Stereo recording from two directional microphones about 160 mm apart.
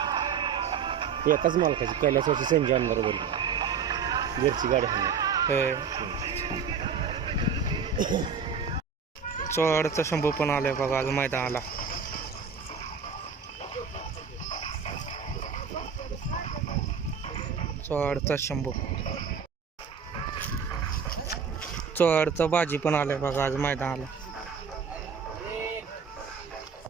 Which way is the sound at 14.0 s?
50° left (ahead or behind).